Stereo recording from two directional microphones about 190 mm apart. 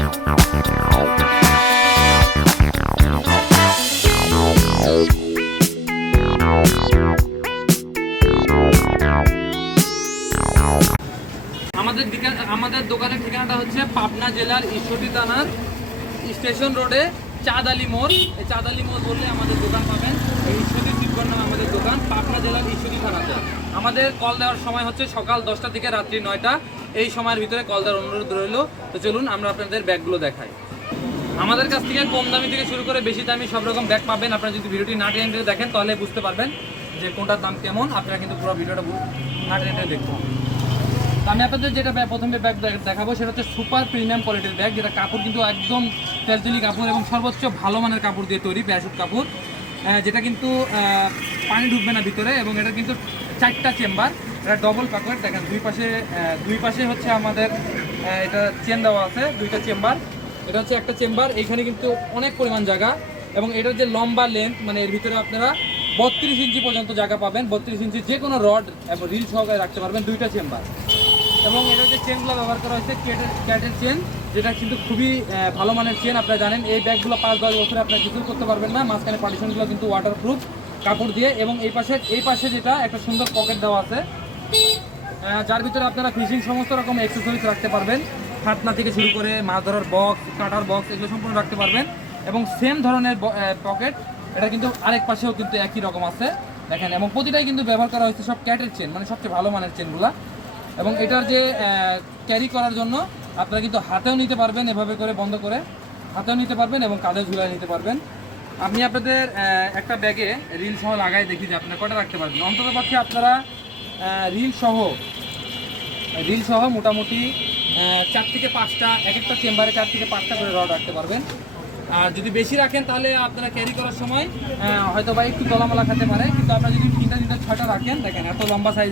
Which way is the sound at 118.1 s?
45° right (ahead or behind).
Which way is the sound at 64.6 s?
30° right (ahead or behind).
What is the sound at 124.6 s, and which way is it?
Speech, 20° right (ahead or behind).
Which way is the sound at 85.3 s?
20° right (ahead or behind).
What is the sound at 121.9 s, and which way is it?
Speech, 40° right (ahead or behind).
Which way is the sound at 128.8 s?
45° right (ahead or behind).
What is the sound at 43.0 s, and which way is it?
Speech, 20° right (ahead or behind).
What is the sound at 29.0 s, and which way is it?
Speech, centre (ahead or behind).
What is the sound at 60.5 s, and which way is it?
Speech, 30° right (ahead or behind).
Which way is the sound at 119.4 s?
20° right (ahead or behind).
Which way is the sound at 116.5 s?
15° right (ahead or behind).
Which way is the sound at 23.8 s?
10° right (ahead or behind).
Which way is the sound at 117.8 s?
30° right (ahead or behind).